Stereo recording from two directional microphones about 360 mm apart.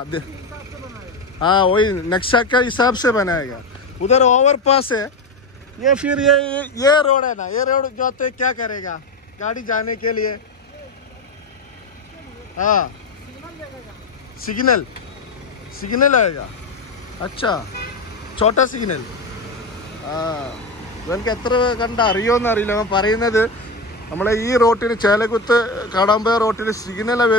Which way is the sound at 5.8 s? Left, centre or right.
Centre.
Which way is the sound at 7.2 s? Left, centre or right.
Left.